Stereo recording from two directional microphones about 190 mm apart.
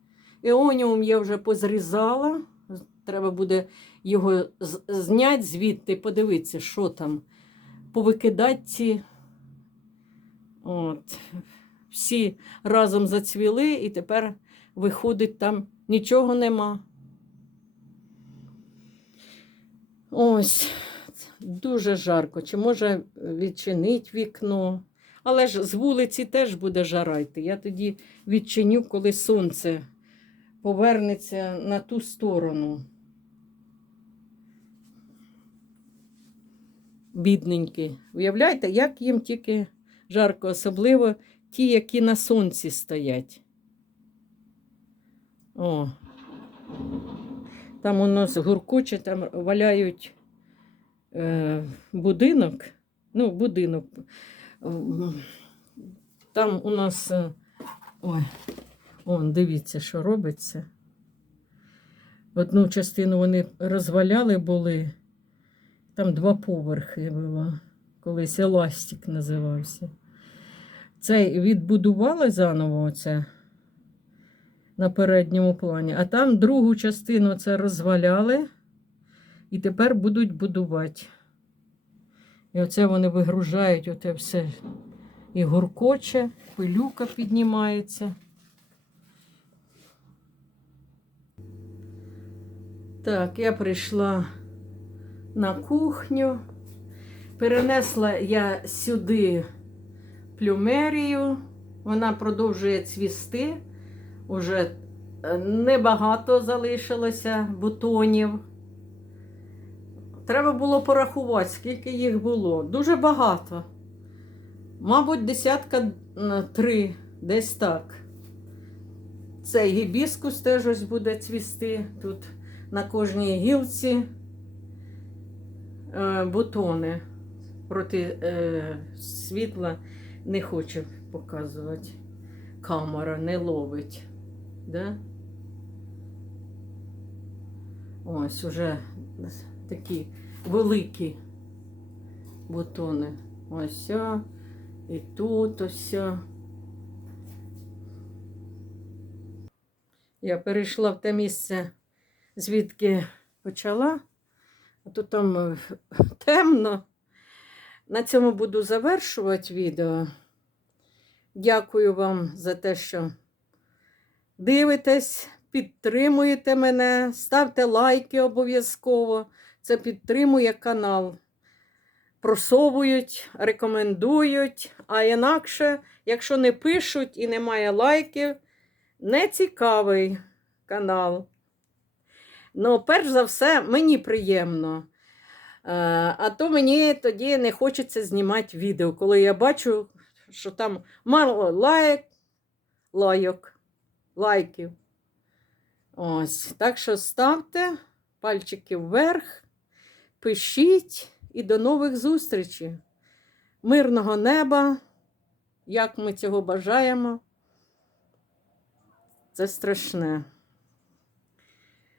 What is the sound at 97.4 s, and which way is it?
Speech, 5° left (ahead or behind).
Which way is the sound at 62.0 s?
20° left (ahead or behind).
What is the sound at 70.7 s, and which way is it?
Speech, 30° left (ahead or behind).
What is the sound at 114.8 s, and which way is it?
Speech, 25° left (ahead or behind).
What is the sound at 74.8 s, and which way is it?
Speech, 20° left (ahead or behind).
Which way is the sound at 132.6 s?
Centre (ahead or behind).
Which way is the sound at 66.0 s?
25° left (ahead or behind).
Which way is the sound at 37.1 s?
30° left (ahead or behind).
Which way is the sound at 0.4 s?
20° left (ahead or behind).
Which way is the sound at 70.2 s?
30° left (ahead or behind).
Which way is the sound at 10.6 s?
30° left (ahead or behind).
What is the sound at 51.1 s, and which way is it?
Speech, 35° left (ahead or behind).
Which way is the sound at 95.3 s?
10° left (ahead or behind).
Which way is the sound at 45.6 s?
30° left (ahead or behind).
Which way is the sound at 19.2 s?
35° left (ahead or behind).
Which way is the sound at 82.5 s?
25° left (ahead or behind).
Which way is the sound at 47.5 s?
10° left (ahead or behind).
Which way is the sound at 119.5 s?
20° left (ahead or behind).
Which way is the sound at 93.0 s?
Centre (ahead or behind).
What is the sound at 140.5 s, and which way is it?
A woman's voice, 10° left (ahead or behind).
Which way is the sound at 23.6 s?
20° left (ahead or behind).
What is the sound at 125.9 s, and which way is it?
A woman's voice, 10° left (ahead or behind).